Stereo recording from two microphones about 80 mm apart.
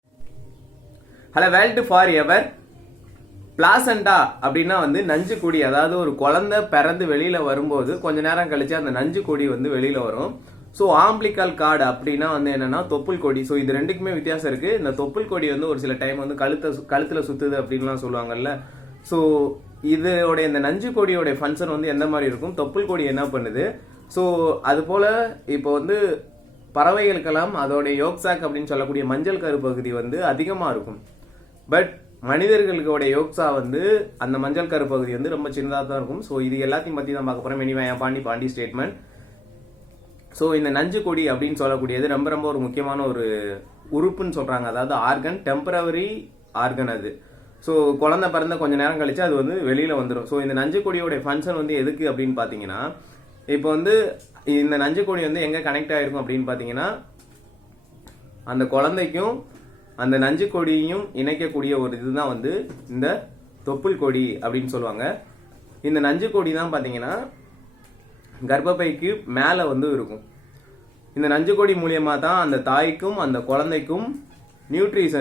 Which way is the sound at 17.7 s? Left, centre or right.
Left.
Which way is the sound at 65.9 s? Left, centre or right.
Left.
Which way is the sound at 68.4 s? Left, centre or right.
Left.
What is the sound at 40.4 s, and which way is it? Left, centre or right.
A man's voice, left.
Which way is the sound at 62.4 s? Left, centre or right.
Left.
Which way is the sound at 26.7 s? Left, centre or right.
Left.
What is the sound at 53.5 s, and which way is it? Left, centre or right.
Speech, left.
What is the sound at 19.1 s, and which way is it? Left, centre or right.
Speech, left.